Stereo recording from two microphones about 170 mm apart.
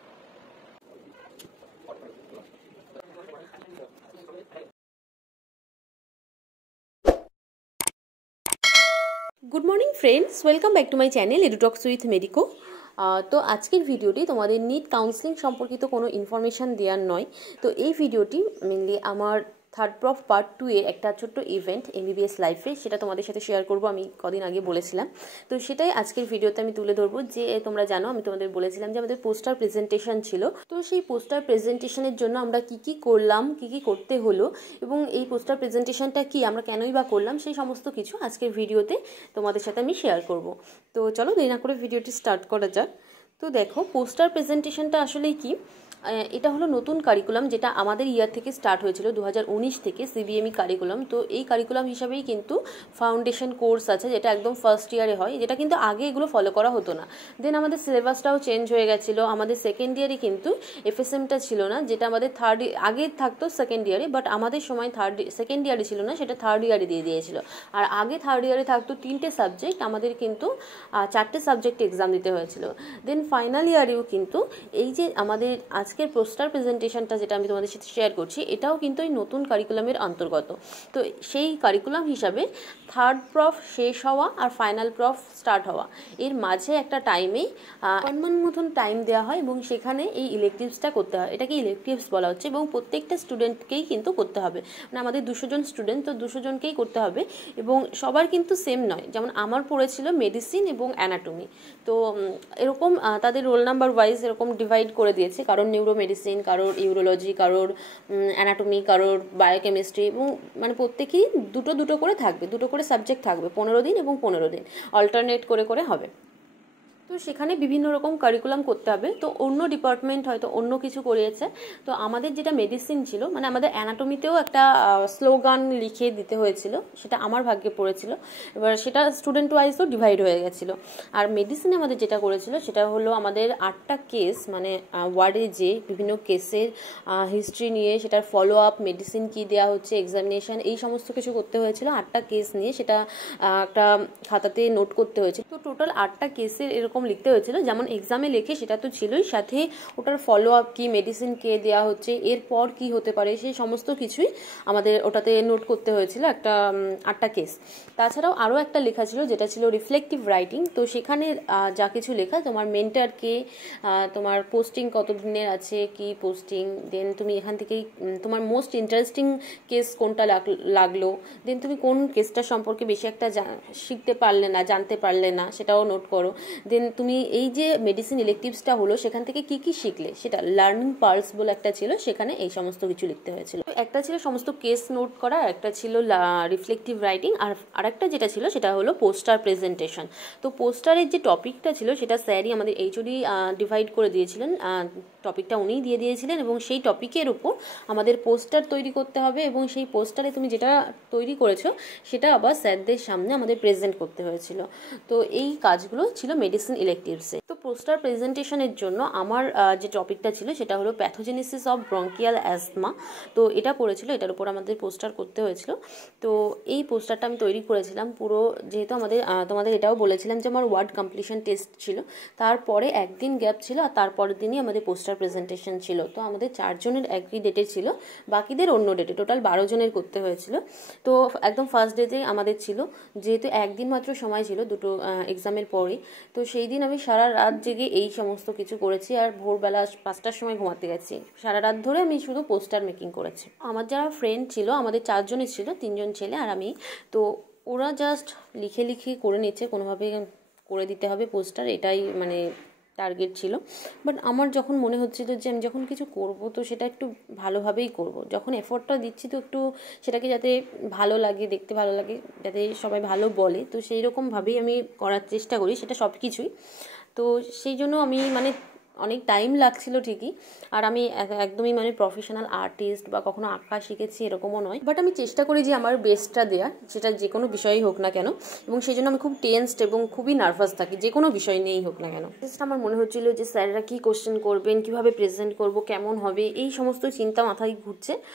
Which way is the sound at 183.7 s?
20° right (ahead or behind).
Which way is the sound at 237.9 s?
40° left (ahead or behind).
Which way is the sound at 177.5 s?
30° left (ahead or behind).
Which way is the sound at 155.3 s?
15° left (ahead or behind).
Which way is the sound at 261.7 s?
60° left (ahead or behind).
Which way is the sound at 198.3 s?
55° left (ahead or behind).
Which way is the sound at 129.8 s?
10° left (ahead or behind).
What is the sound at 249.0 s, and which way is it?
A woman's voice, 65° left (ahead or behind).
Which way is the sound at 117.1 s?
15° right (ahead or behind).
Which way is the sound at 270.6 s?
35° left (ahead or behind).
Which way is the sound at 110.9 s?
50° left (ahead or behind).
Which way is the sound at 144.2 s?
45° left (ahead or behind).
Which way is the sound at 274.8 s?
25° right (ahead or behind).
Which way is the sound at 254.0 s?
50° left (ahead or behind).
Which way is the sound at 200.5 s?
65° left (ahead or behind).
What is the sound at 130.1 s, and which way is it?
A woman's voice, centre (ahead or behind).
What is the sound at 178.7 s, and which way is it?
A woman's voice, 55° left (ahead or behind).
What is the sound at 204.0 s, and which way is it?
A woman's voice, 40° left (ahead or behind).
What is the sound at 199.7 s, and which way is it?
Speech, 50° left (ahead or behind).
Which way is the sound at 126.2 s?
15° left (ahead or behind).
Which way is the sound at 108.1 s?
45° left (ahead or behind).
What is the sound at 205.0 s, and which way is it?
Speech, 25° left (ahead or behind).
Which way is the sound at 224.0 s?
35° left (ahead or behind).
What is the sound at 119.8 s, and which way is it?
A woman's voice, 15° right (ahead or behind).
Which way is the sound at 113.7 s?
40° left (ahead or behind).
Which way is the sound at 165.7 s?
25° left (ahead or behind).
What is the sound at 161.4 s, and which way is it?
A woman's voice, 20° left (ahead or behind).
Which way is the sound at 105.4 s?
40° left (ahead or behind).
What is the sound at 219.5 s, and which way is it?
Speech, 40° left (ahead or behind).